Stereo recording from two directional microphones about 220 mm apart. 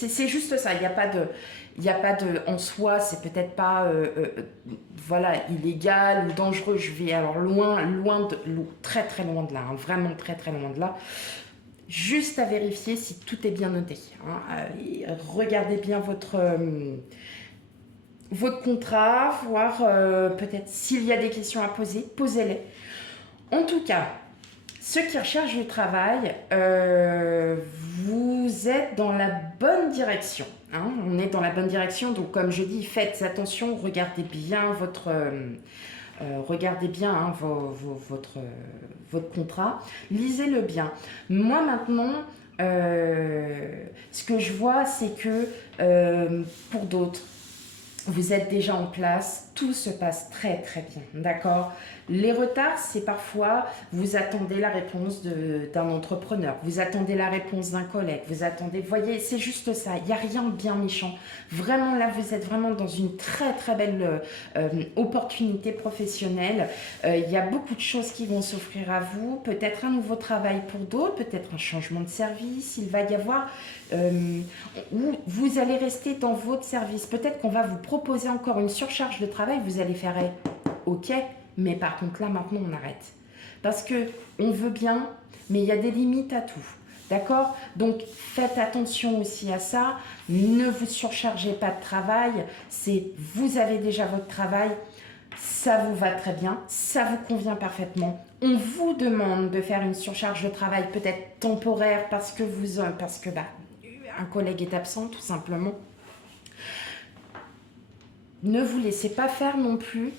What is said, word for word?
C'est juste ça, il n'y a pas de, il n'y a pas de, en soi, c'est peut-être pas, euh, euh, voilà, illégal ou dangereux. Je vais alors loin, loin de, très très loin de là, hein, vraiment très très loin de là. Juste à vérifier si tout est bien noté. Hein. Euh, regardez bien votre, euh, votre contrat, voir euh, peut-être s'il y a des questions à poser, posez-les. En tout cas, ceux qui recherchent du travail, euh, vous êtes dans la bonne direction. Hein. On est dans la bonne direction, donc comme je dis, faites attention, regardez bien votre, euh, euh, regardez bien hein, vos, vos, votre, euh, votre contrat, lisez-le bien. Moi maintenant, euh, ce que je vois, c'est que euh, pour d'autres, vous êtes déjà en place, tout se passe très très bien, d'accord? Les retards, c'est parfois, vous attendez la réponse d'un entrepreneur, vous attendez la réponse d'un collègue, vous attendez, vous voyez, c'est juste ça, il n'y a rien de bien méchant. Vraiment, là, vous êtes vraiment dans une très très belle euh, opportunité professionnelle. Euh, il y a beaucoup de choses qui vont s'offrir à vous, peut-être un nouveau travail pour d'autres, peut-être un changement de service, il va y avoir, euh, où vous allez rester dans votre service, peut-être qu'on va vous proposer encore une surcharge de travail, vous allez faire « ok ». Mais par contre, là, maintenant, on arrête. Parce qu'on veut bien, mais il y a des limites à tout. D'accord? Donc, faites attention aussi à ça. Ne vous surchargez pas de travail. C'est vous avez déjà votre travail. Ça vous va très bien. Ça vous convient parfaitement. On vous demande de faire une surcharge de travail peut-être temporaire parce que, vous, parce que bah, un collègue est absent, tout simplement. Ne vous laissez pas faire non plus.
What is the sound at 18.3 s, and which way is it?
A woman's voice, 40° left (ahead or behind).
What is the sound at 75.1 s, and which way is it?
Speech, 40° left (ahead or behind).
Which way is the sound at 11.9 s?
40° left (ahead or behind).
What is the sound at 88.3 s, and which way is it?
A woman's voice, 35° left (ahead or behind).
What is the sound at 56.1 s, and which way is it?
Speech, 35° left (ahead or behind).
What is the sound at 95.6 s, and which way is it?
A woman's voice, 40° left (ahead or behind).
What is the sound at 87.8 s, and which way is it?
Speech, 40° left (ahead or behind).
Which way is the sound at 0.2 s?
45° left (ahead or behind).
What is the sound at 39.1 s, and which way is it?
Speech, 40° left (ahead or behind).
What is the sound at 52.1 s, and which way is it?
Speech, 40° left (ahead or behind).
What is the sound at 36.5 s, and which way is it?
Speech, 40° left (ahead or behind).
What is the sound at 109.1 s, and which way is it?
A woman's voice, 45° left (ahead or behind).